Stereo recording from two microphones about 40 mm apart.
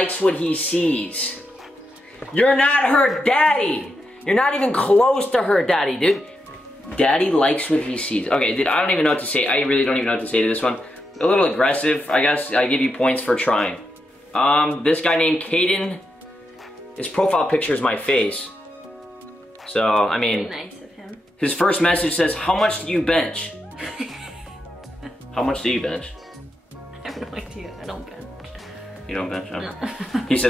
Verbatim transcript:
likes what he sees. You're not her daddy. You're not even close to her daddy, dude. Daddy likes what he sees. Okay, dude, I don't even know what to say. I really don't even know what to say to this one. A little aggressive, I guess. I give you points for trying. Um, this guy named Caden, his profile picture is my face. So, I mean, very nice of him. His first message says, how much do you bench? How much do you bench? I have no idea. I don't bench. You don't bench? No. He says,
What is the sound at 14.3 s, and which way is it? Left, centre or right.
Speech, left.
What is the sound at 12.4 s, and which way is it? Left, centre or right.
Speech, left.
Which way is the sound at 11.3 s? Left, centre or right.
Left.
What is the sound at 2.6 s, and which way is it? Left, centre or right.
Speech, left.